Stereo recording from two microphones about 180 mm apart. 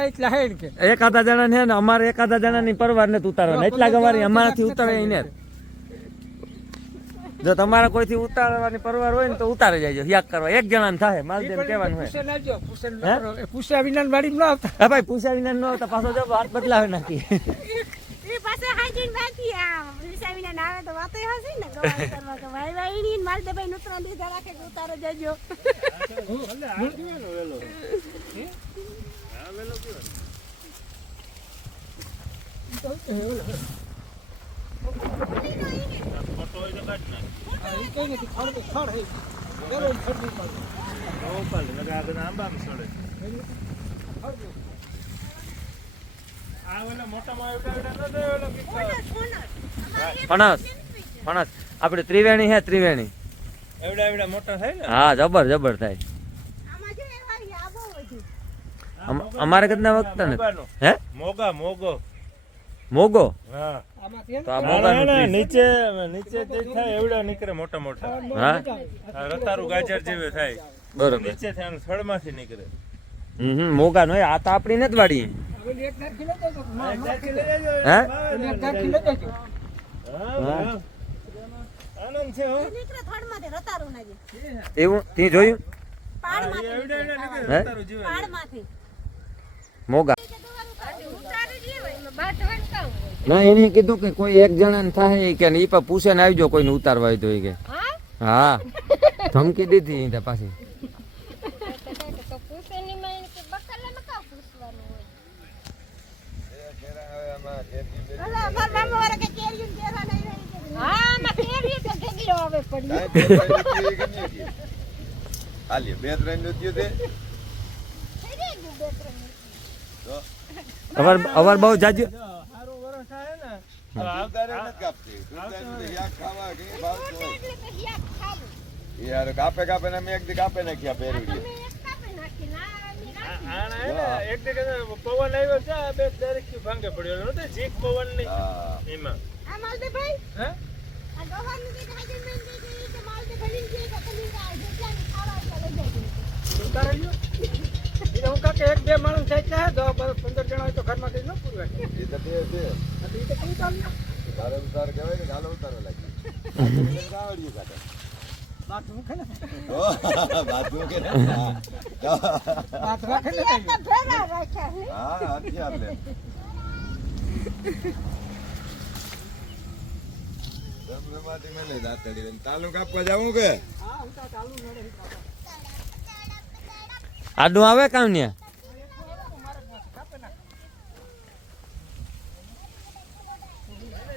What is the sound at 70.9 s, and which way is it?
Speech, 20° right (ahead or behind).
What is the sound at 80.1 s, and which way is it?
Speech, 30° right (ahead or behind).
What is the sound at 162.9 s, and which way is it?
Speech, 20° right (ahead or behind).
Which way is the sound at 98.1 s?
20° right (ahead or behind).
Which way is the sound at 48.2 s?
10° right (ahead or behind).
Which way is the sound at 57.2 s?
25° left (ahead or behind).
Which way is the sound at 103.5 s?
5° left (ahead or behind).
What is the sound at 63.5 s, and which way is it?
Speech, 15° right (ahead or behind).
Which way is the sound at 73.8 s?
Centre (ahead or behind).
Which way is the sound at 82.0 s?
55° right (ahead or behind).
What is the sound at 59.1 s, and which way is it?
Speech, 5° left (ahead or behind).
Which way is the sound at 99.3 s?
20° right (ahead or behind).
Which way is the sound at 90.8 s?
Centre (ahead or behind).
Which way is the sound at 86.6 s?
90° right.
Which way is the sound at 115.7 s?
5° left (ahead or behind).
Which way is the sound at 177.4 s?
5° left (ahead or behind).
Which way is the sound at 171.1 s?
45° right (ahead or behind).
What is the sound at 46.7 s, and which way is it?
Speech, 55° right (ahead or behind).